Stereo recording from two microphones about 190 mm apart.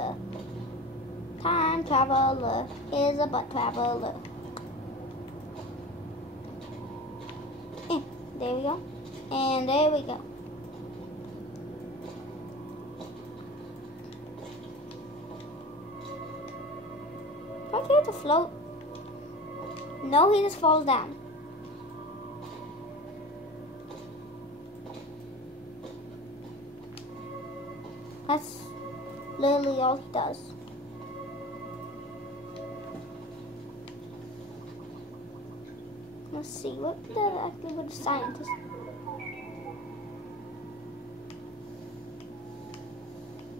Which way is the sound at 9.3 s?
30° left (ahead or behind).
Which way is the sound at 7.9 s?
30° left (ahead or behind).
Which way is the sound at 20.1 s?
30° left (ahead or behind).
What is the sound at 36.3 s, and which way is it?
A woman's voice, 30° left (ahead or behind).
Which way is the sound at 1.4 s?
30° left (ahead or behind).